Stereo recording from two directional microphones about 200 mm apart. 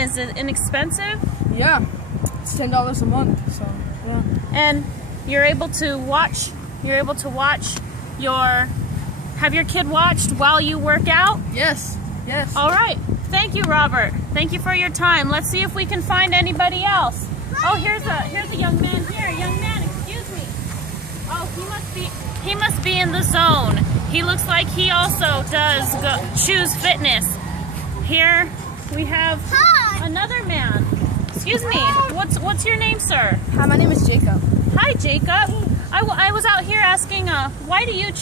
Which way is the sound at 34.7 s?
15° right (ahead or behind).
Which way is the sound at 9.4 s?
10° right (ahead or behind).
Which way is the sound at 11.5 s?
10° left (ahead or behind).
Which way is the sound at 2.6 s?
35° left (ahead or behind).